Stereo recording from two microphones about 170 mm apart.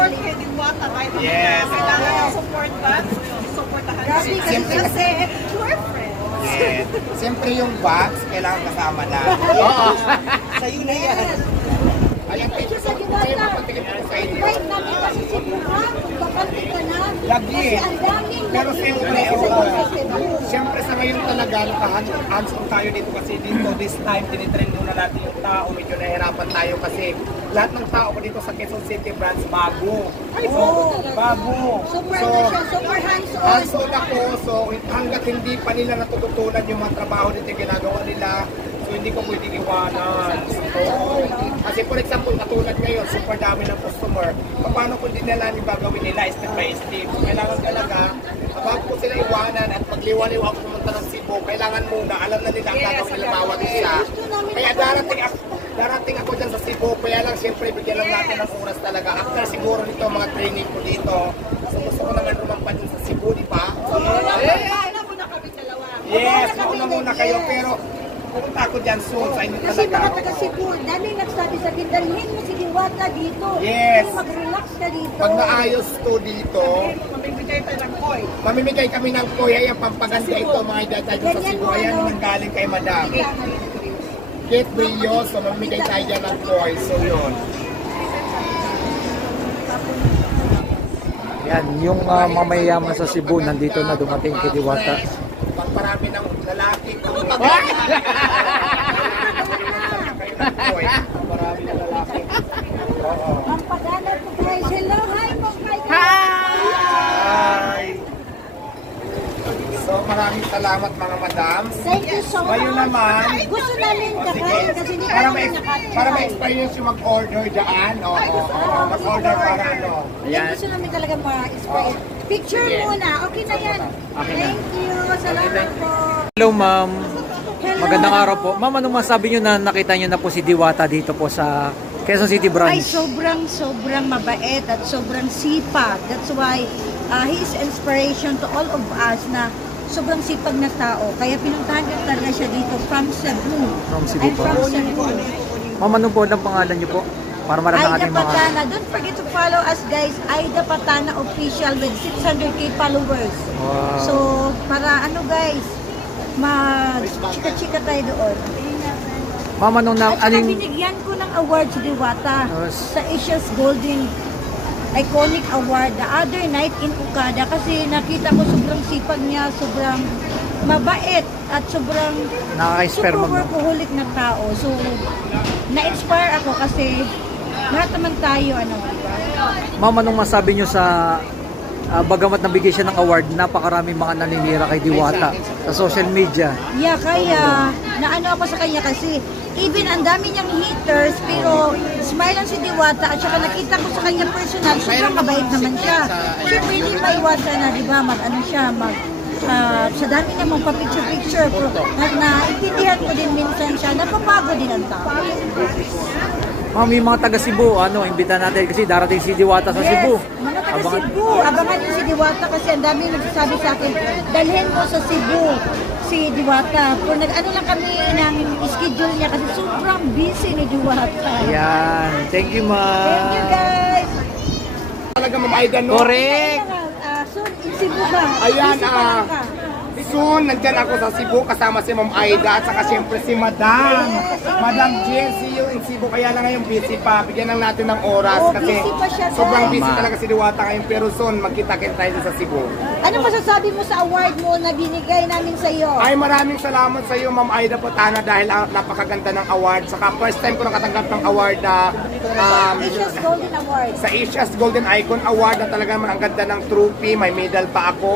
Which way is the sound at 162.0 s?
10° right (ahead or behind).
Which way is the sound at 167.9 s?
15° right (ahead or behind).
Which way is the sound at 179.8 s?
15° right (ahead or behind).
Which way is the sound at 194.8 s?
20° right (ahead or behind).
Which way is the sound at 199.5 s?
20° right (ahead or behind).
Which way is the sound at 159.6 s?
20° right (ahead or behind).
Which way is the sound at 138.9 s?
10° right (ahead or behind).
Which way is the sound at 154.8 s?
10° right (ahead or behind).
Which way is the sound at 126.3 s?
5° right (ahead or behind).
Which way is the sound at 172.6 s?
15° right (ahead or behind).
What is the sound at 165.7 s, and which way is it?
Speech, 10° right (ahead or behind).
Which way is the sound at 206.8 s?
15° right (ahead or behind).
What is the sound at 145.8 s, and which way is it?
Speech, 20° right (ahead or behind).